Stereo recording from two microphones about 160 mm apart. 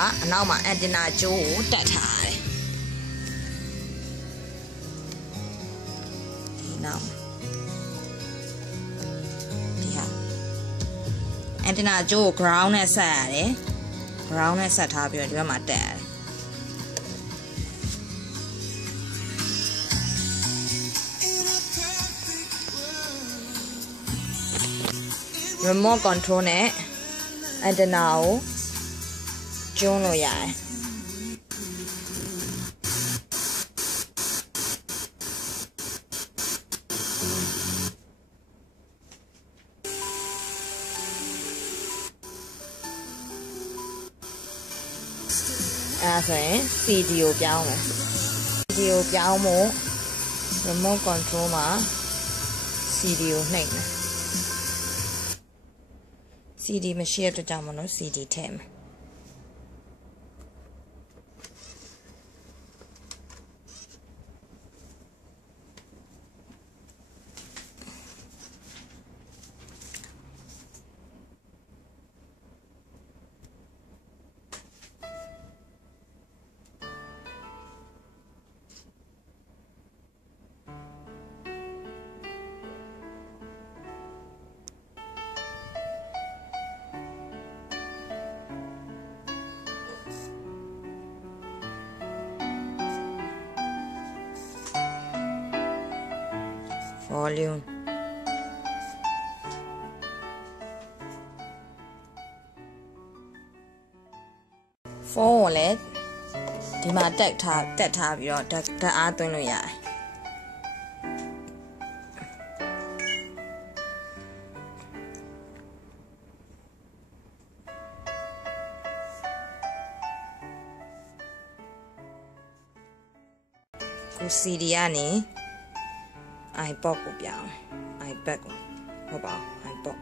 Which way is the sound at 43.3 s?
Centre (ahead or behind).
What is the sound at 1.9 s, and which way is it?
Speech, 45° left (ahead or behind).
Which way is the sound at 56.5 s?
10° left (ahead or behind).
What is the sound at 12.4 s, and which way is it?
Speech, 25° right (ahead or behind).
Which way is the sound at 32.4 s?
5° left (ahead or behind).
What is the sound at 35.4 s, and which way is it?
Spray, centre (ahead or behind).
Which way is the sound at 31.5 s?
25° left (ahead or behind).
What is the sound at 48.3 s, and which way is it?
Music, 20° left (ahead or behind).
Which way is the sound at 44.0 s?
5° left (ahead or behind).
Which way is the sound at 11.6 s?
10° left (ahead or behind).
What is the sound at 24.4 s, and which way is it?
Music, 25° left (ahead or behind).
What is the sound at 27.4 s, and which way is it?
Music, 5° left (ahead or behind).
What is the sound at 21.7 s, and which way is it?
Music, 15° left (ahead or behind).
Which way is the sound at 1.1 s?
25° left (ahead or behind).